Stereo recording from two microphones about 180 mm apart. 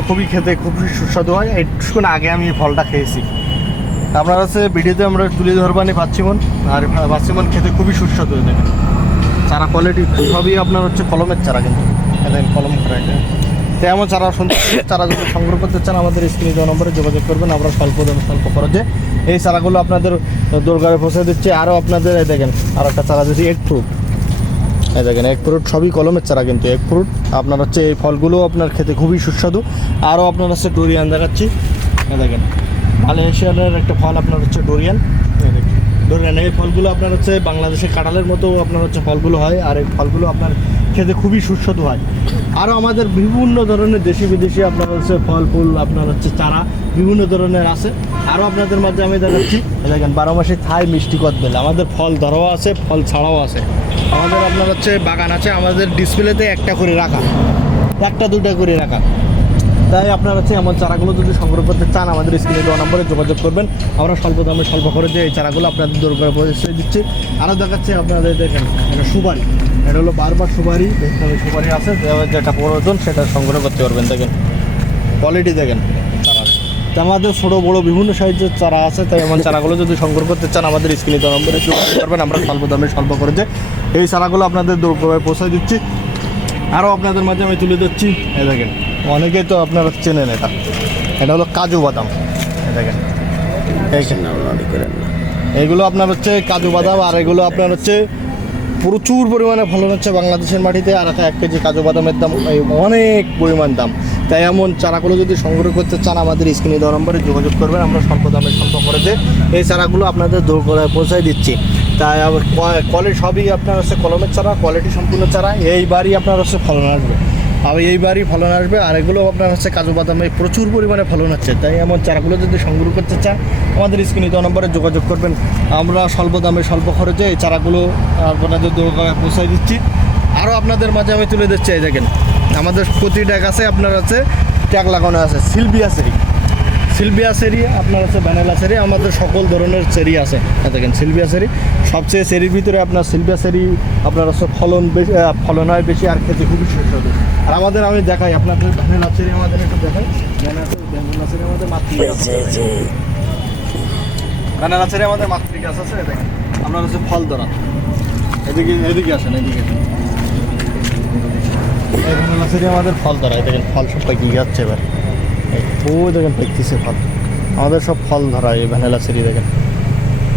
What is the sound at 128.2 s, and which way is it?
Speech, 30° right (ahead or behind).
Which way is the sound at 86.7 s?
15° right (ahead or behind).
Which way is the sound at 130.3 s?
60° right (ahead or behind).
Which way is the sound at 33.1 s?
30° left (ahead or behind).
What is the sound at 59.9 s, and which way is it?
Speech, 20° left (ahead or behind).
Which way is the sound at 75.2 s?
40° left (ahead or behind).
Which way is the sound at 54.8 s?
60° left (ahead or behind).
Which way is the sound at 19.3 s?
20° left (ahead or behind).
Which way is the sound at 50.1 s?
25° left (ahead or behind).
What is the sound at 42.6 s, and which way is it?
Speech, 40° left (ahead or behind).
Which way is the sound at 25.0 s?
25° left (ahead or behind).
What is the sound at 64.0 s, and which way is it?
Speech, 40° left (ahead or behind).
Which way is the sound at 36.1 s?
40° left (ahead or behind).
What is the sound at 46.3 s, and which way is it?
Speech, 45° left (ahead or behind).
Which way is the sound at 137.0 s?
55° right (ahead or behind).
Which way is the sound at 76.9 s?
35° left (ahead or behind).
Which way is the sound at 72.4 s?
20° left (ahead or behind).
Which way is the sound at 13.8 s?
10° left (ahead or behind).